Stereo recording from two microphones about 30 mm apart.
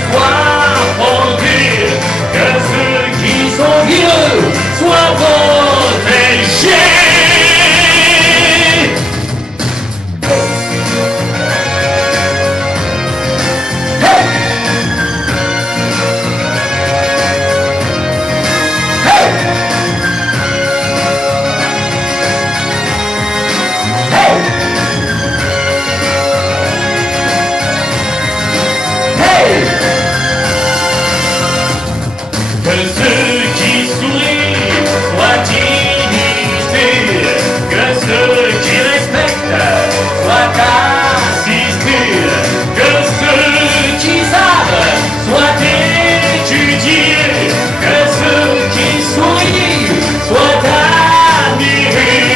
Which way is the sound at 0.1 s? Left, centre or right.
Right.